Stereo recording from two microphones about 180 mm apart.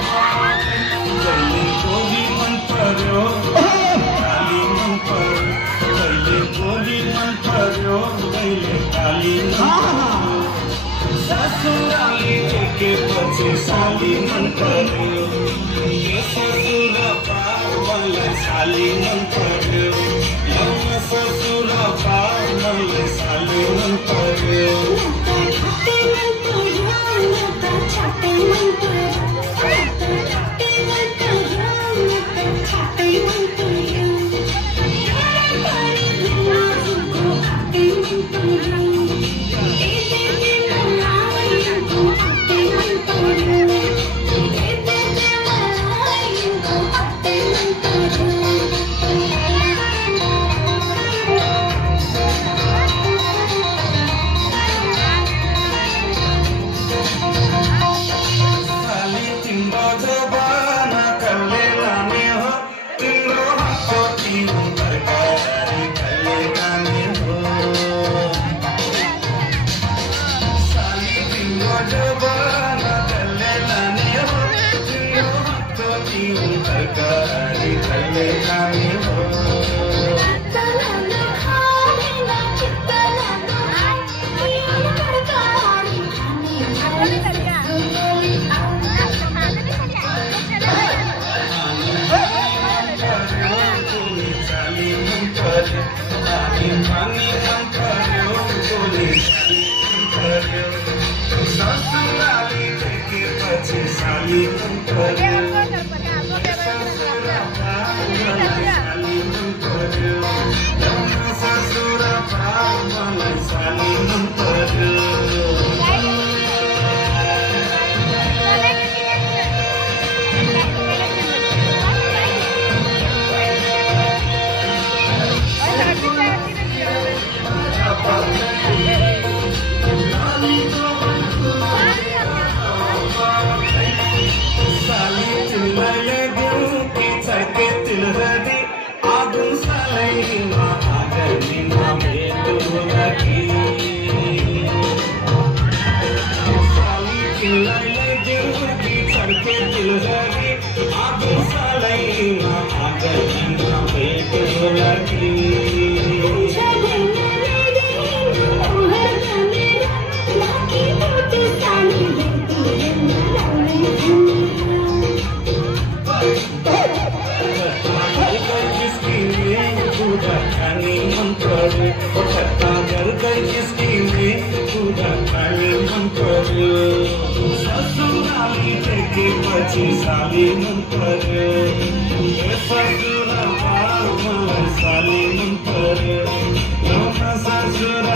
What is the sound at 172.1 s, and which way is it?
Music, 30° right (ahead or behind).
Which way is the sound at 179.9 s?
35° right (ahead or behind).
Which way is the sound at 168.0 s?
30° right (ahead or behind).